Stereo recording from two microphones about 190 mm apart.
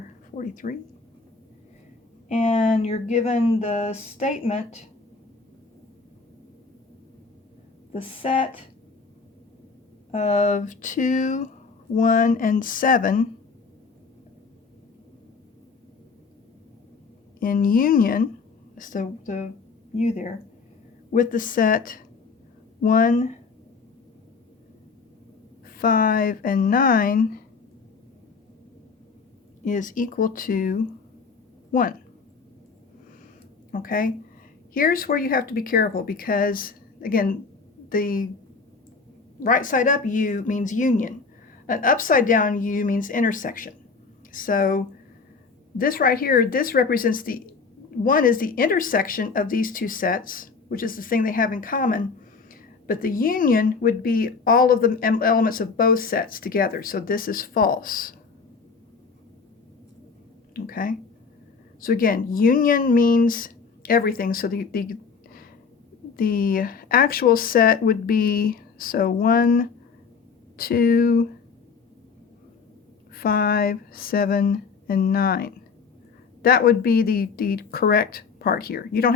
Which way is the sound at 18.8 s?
45° left (ahead or behind).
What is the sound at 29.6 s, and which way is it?
Speech, 40° left (ahead or behind).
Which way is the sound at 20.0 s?
35° left (ahead or behind).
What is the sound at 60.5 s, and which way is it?
Speech, 50° left (ahead or behind).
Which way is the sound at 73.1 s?
50° left (ahead or behind).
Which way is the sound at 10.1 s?
35° left (ahead or behind).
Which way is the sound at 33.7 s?
45° left (ahead or behind).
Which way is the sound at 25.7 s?
50° left (ahead or behind).